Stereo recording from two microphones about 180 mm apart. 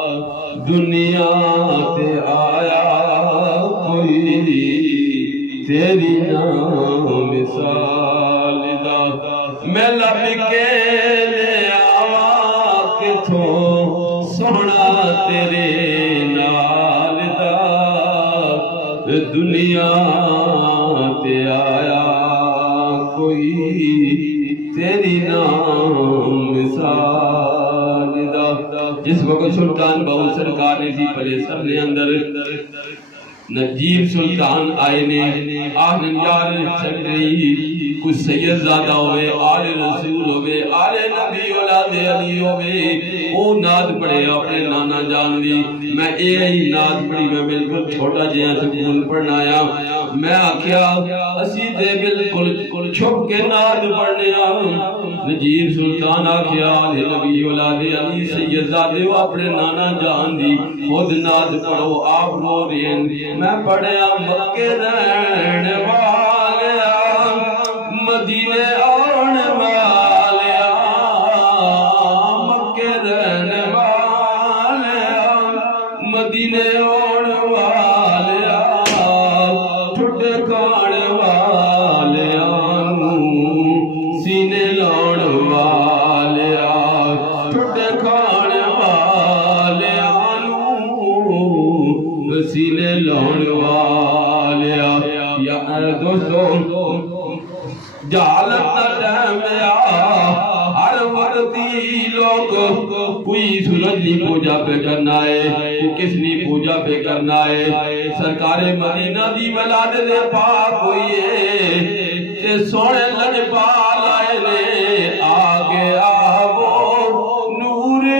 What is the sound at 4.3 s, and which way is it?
Mantra, 65° right (ahead or behind).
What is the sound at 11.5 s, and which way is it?
Mantra, 65° right (ahead or behind).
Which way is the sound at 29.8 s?
60° right (ahead or behind).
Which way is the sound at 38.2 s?
60° right (ahead or behind).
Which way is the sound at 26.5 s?
60° right (ahead or behind).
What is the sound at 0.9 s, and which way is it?
Mantra, 60° right (ahead or behind).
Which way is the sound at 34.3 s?
60° right (ahead or behind).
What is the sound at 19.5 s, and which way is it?
Mantra, 60° right (ahead or behind).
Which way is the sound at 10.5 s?
65° right (ahead or behind).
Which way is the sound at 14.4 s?
65° right (ahead or behind).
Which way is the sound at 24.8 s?
65° right (ahead or behind).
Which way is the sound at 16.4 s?
65° right (ahead or behind).